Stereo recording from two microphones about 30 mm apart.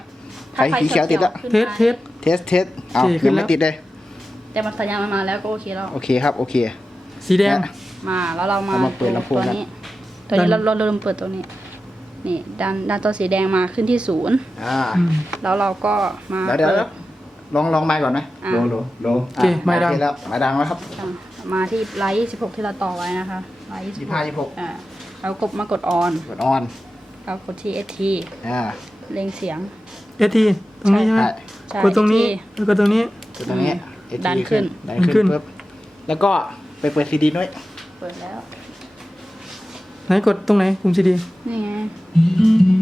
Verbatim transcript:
ไฟสีเขียวติดแล้วเทสเทสเทสเทสเอายังไม่ติดเลยแต่มันสัญญาณมันมาแล้วก็โอเคแล้วโอเคครับโอเคสีแดงมาแล้วเรามาเปิดลำโพงตัวนี้ตัวนี้เราเราเริ่มเปิดตัวนี้นี่ดันดันตัวสีแดงมาขึ้นที่ศูนย์อ่าแล้วเราก็มาเดี๋ยวลองลองไมค์ก่อนไหมโลโลโลโอเคไมค์ดังแล้วไมค์ดังแล้วครับมาที่ไลท์สิบหกที่เราต่อไว้นะคะไลท์สิบห้ายี่สิบหกอ่าเรากดมากดออนกดออนเรากดที่ เอส ที อ่าเล็งเสียง เอส ที ตรงนี้ใช่ไหมกดตรงนี้แล้วก็ตรงนี้กดตรงนี้ดันขึ้นดันขึ้นปุ๊บแล้วก็ไปเปิดซีดีด้วยเปิดแล้วไหนกดตรงไหนปุ่มซีดีนี่ไง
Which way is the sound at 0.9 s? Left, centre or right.
Left.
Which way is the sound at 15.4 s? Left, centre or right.
Right.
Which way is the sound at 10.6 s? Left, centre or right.
Right.